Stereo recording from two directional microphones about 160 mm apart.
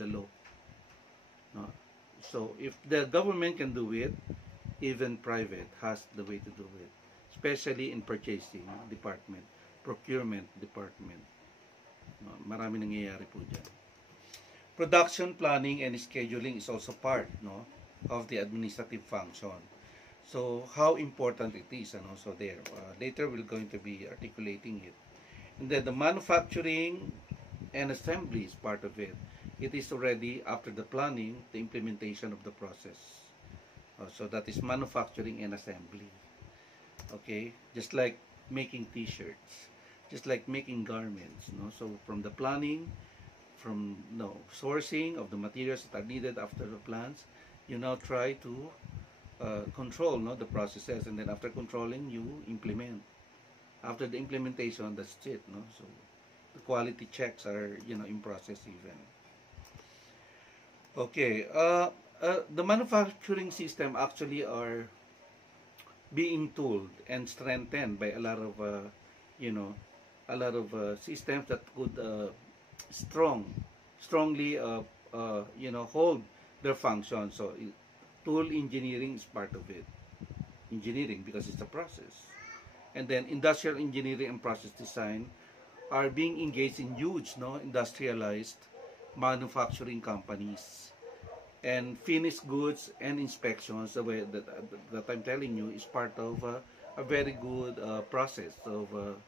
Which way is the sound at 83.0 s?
5° right (ahead or behind).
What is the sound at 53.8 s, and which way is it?
Speech, 5° right (ahead or behind).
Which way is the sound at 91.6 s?
5° right (ahead or behind).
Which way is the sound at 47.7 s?
5° right (ahead or behind).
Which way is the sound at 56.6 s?
5° right (ahead or behind).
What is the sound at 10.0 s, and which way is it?
Speech, 10° right (ahead or behind).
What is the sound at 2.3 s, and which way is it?
Speech, 10° right (ahead or behind).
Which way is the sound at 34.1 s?
Centre (ahead or behind).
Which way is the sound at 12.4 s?
10° right (ahead or behind).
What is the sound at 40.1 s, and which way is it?
Speech, centre (ahead or behind).